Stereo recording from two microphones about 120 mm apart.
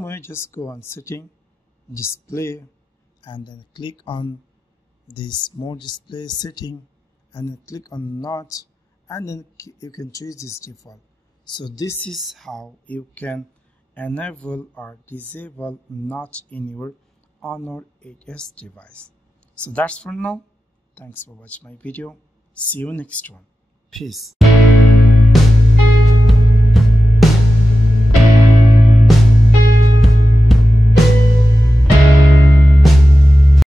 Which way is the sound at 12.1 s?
Centre (ahead or behind).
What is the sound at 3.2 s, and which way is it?
A man's voice, 40° left (ahead or behind).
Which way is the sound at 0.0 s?
20° left (ahead or behind).